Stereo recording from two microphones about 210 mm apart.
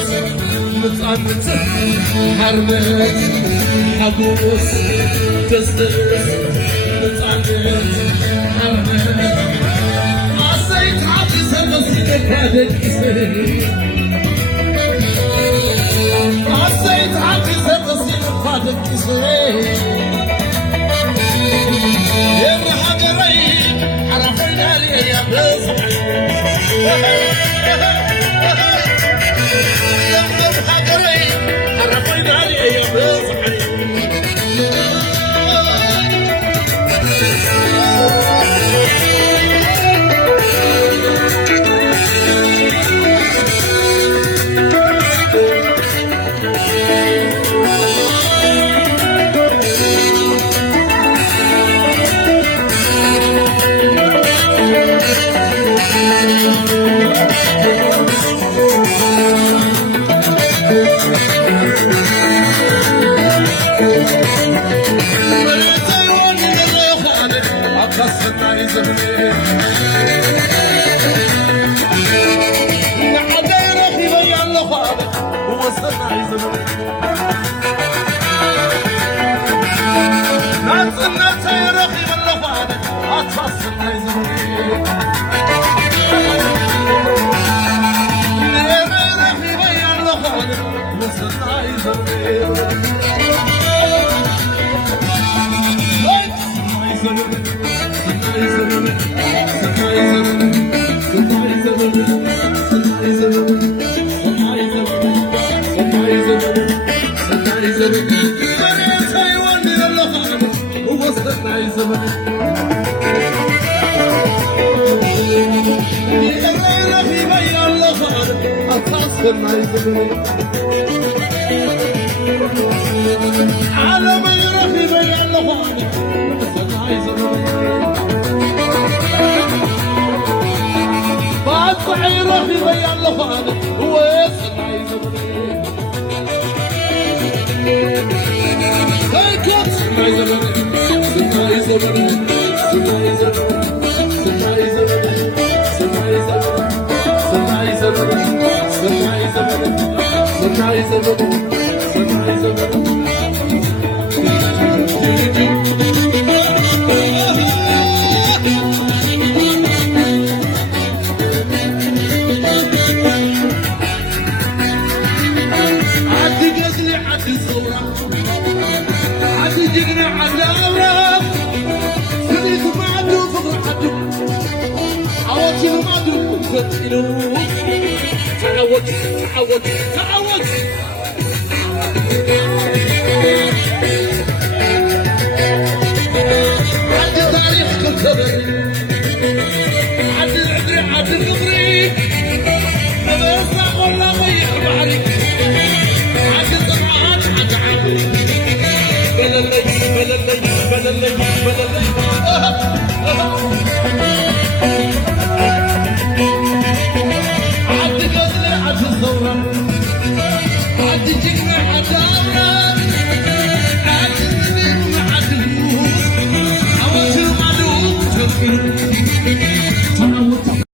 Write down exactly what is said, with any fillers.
نጻነት ሓርነት ሓጎስ ደስታ نጻነት ሓርነት ኣሰይት ዓዲ ሰመስከካ ደቂሰ ኣሰይት ዓዲ ሰመስከካ ደቂሰ የረሃገረይ ዓራፈይዳል ያበስ عالم يرخي بين اللغات بعد صحي يرخي بين اللغات هو يصنع زمني هيك يصنع زمني صنع زمني صنع زمني صنع زمني صنع زمني صنع زمني صنع زمني تعود تعود تعود عد تاريخ كتبر عد العدري عد الغبري ما يصنع ولا غير بحري عد الزرعات عد عمري بلا الليل بلا الليل بلا الليل بلا الليل عد جينا عدانا عد الزبيب عدلوه أوصل معدوك تفكير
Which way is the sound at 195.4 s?
60° left (ahead or behind).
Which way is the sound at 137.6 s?
50° left (ahead or behind).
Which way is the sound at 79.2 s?
Centre (ahead or behind).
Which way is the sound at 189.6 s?
60° left (ahead or behind).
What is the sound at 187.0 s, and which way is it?
Music, 40° left (ahead or behind).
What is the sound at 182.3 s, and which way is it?
Music, 55° left (ahead or behind).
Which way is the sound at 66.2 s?
50° left (ahead or behind).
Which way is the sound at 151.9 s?
10° right (ahead or behind).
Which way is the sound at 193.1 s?
35° left (ahead or behind).